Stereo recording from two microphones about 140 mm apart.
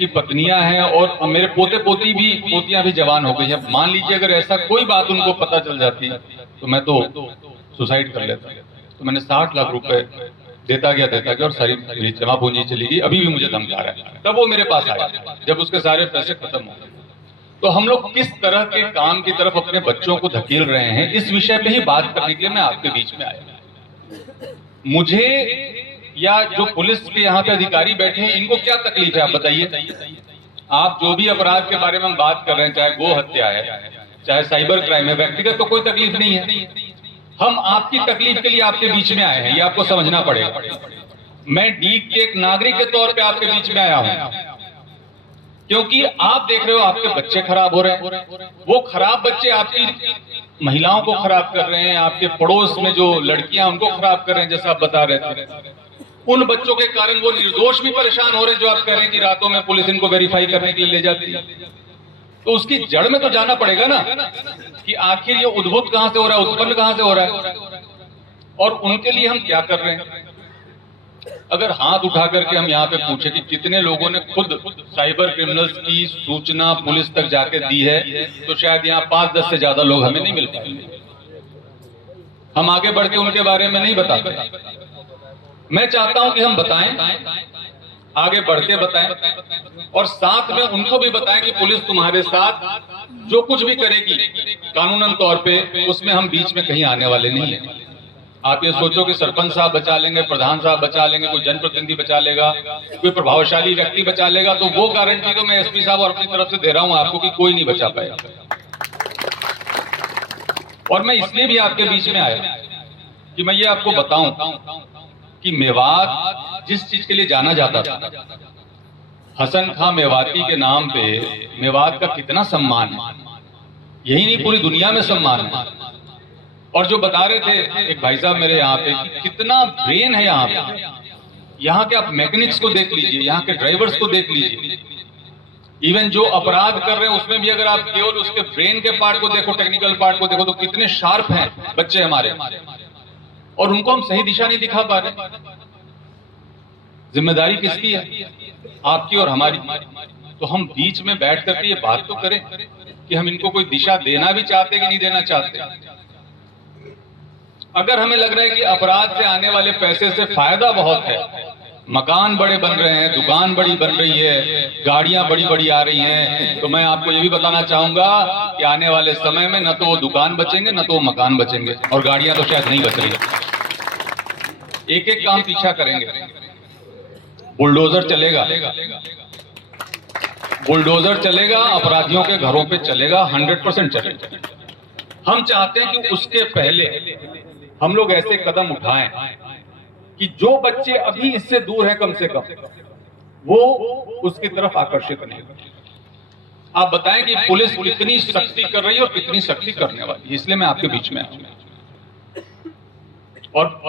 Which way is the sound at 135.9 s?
50° right (ahead or behind).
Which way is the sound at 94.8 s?
55° right (ahead or behind).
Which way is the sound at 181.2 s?
50° right (ahead or behind).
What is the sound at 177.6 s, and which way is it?
A man's voice, 50° right (ahead or behind).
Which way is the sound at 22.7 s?
50° right (ahead or behind).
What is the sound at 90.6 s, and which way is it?
A man's voice, 50° right (ahead or behind).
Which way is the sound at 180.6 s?
50° right (ahead or behind).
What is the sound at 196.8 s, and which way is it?
A man's voice, 50° right (ahead or behind).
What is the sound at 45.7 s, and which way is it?
A man's voice, 55° right (ahead or behind).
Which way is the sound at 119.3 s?
50° right (ahead or behind).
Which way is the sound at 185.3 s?
55° right (ahead or behind).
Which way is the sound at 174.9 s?
50° right (ahead or behind).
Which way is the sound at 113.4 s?
45° right (ahead or behind).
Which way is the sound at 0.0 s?
50° right (ahead or behind).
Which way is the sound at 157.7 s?
50° right (ahead or behind).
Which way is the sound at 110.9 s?
45° right (ahead or behind).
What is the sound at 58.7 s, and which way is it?
A man's voice, 50° right (ahead or behind).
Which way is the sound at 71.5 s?
50° right (ahead or behind).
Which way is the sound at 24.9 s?
55° right (ahead or behind).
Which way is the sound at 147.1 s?
50° right (ahead or behind).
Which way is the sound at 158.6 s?
50° right (ahead or behind).